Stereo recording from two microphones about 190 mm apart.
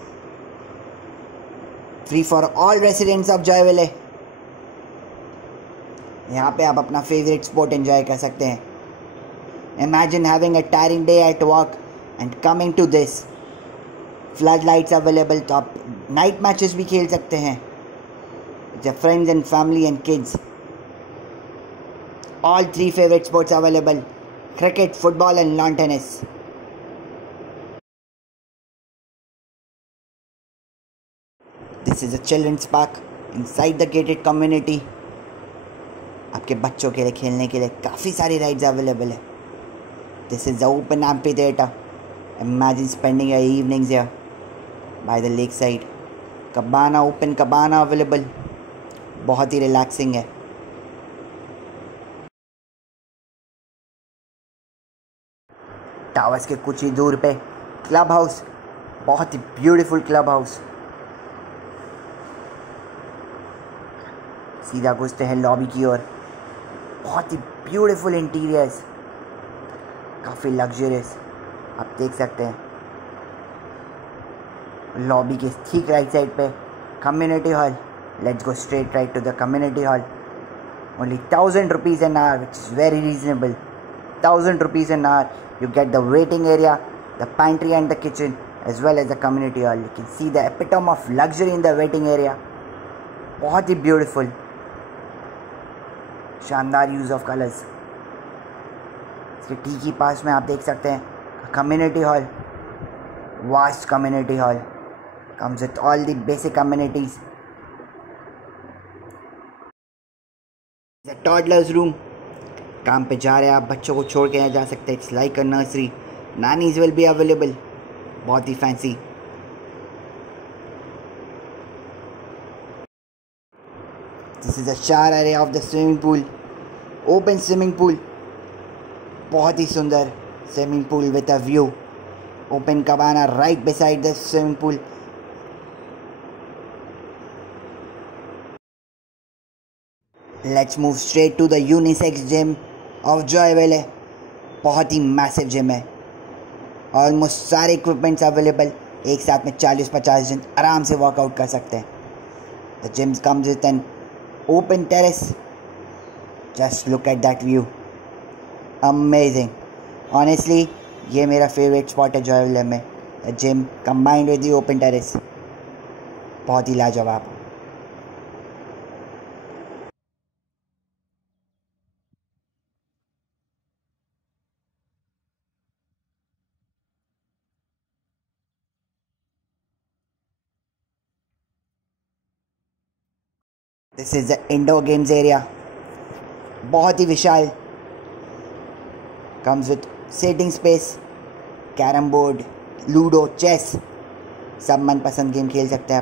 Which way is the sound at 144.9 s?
45° right (ahead or behind).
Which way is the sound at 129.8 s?
35° right (ahead or behind).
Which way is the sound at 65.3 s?
20° right (ahead or behind).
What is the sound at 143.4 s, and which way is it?
A man's voice, 45° right (ahead or behind).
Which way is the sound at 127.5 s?
30° right (ahead or behind).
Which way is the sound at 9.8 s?
35° right (ahead or behind).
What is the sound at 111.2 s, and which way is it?
A man's voice, 40° right (ahead or behind).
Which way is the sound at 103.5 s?
15° right (ahead or behind).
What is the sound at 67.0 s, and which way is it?
Speech, 20° right (ahead or behind).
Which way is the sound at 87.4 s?
20° right (ahead or behind).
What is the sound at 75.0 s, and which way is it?
Speech, 20° right (ahead or behind).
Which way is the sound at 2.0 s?
30° right (ahead or behind).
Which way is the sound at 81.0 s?
20° right (ahead or behind).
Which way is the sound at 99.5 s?
20° right (ahead or behind).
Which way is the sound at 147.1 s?
30° right (ahead or behind).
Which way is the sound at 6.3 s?
35° right (ahead or behind).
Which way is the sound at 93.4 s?
15° right (ahead or behind).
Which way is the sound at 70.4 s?
20° right (ahead or behind).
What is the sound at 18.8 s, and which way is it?
Speech, 35° right (ahead or behind).